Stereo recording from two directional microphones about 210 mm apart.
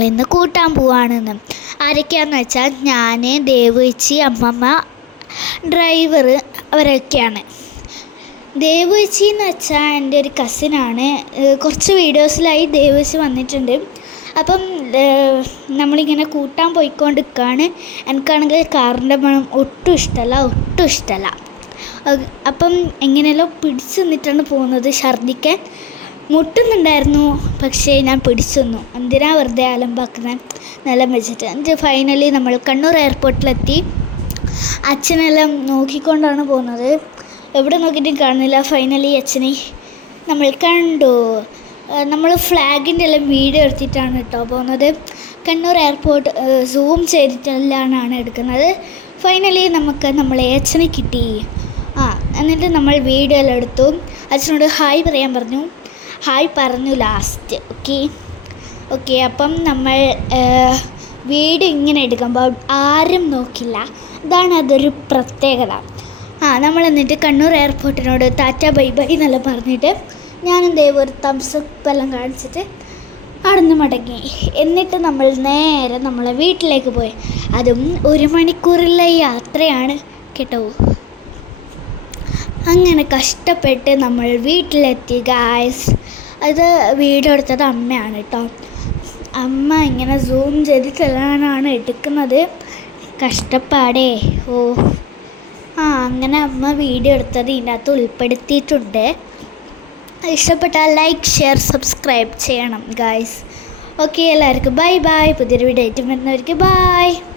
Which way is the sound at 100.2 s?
35° left (ahead or behind).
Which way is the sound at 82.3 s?
45° left (ahead or behind).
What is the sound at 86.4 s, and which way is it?
A woman's voice, 40° left (ahead or behind).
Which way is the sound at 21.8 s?
40° left (ahead or behind).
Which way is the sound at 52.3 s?
40° left (ahead or behind).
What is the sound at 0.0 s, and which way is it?
A woman's voice, 50° left (ahead or behind).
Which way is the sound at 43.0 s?
40° left (ahead or behind).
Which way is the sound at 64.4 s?
25° left (ahead or behind).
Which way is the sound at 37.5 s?
35° left (ahead or behind).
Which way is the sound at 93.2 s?
30° left (ahead or behind).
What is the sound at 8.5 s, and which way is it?
Speech, 35° left (ahead or behind).